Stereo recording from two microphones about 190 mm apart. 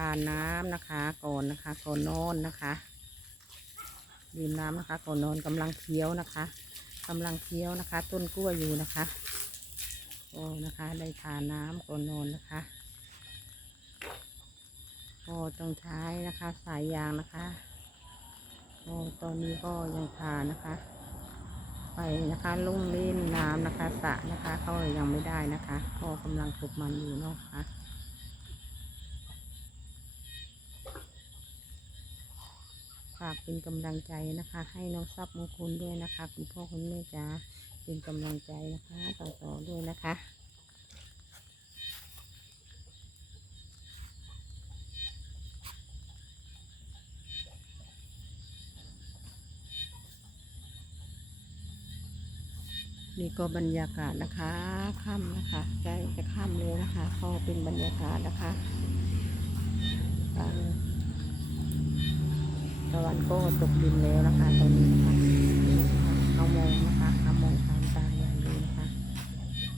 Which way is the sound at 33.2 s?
10° right (ahead or behind).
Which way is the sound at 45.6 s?
30° right (ahead or behind).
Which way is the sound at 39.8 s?
10° right (ahead or behind).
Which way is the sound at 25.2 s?
10° right (ahead or behind).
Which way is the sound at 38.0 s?
20° right (ahead or behind).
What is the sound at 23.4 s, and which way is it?
Speech, 10° right (ahead or behind).